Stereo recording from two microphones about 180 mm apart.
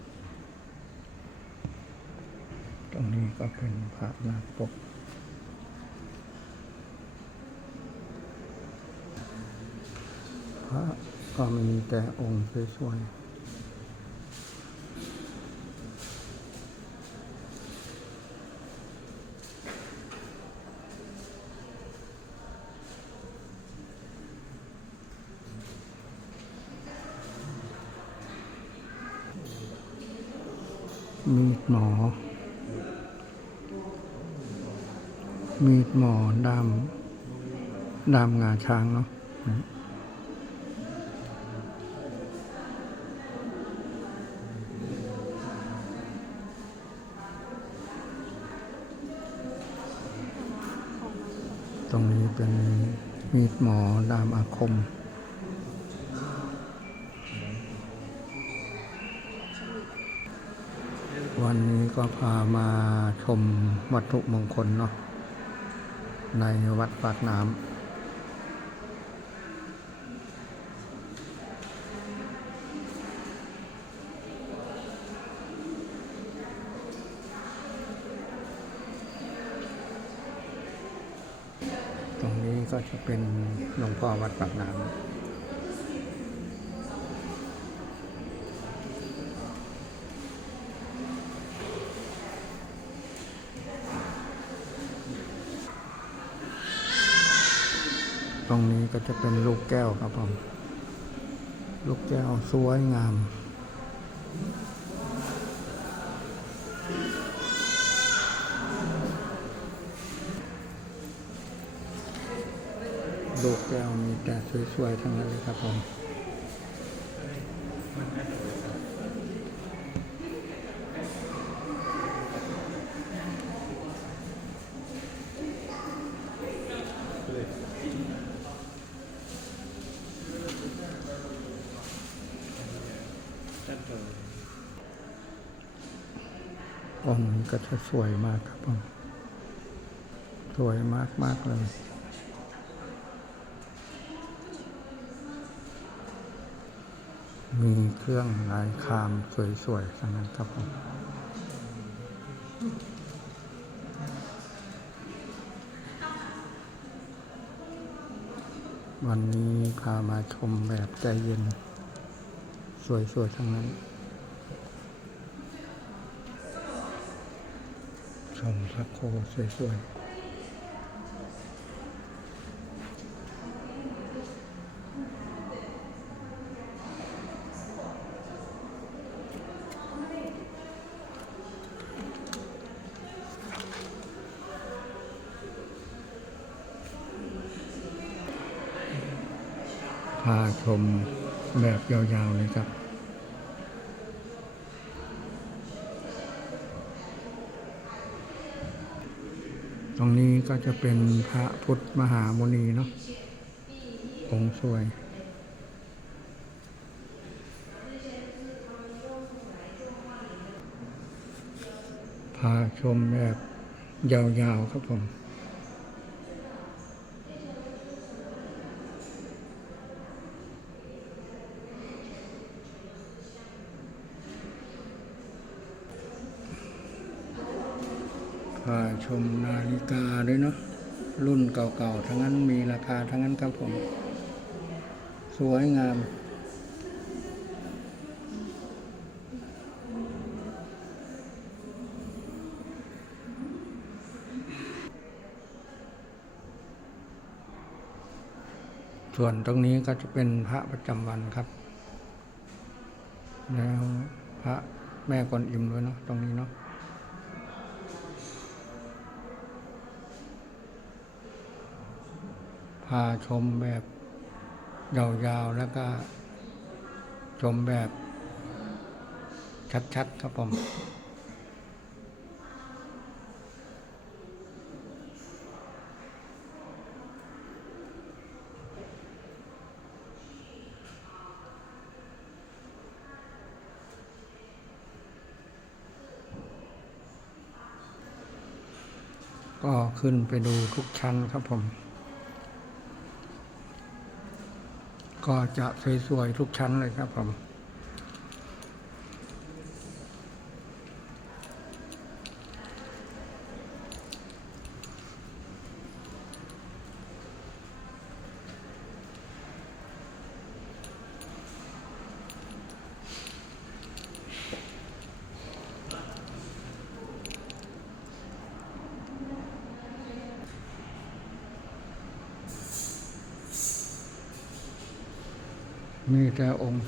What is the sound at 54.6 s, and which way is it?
Speech, 40° left (ahead or behind).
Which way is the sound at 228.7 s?
Centre (ahead or behind).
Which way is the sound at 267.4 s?
Centre (ahead or behind).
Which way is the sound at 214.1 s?
5° right (ahead or behind).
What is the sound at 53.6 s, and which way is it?
Speech, 10° left (ahead or behind).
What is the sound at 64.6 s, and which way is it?
Speech, 10° left (ahead or behind).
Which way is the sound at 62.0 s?
10° left (ahead or behind).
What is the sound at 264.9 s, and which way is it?
Speech, centre (ahead or behind).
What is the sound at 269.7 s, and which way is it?
Speech, 5° left (ahead or behind).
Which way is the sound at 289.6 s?
5° right (ahead or behind).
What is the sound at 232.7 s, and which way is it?
Speech, centre (ahead or behind).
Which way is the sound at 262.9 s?
Centre (ahead or behind).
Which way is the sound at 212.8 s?
10° right (ahead or behind).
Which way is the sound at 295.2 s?
Centre (ahead or behind).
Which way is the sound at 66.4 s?
15° left (ahead or behind).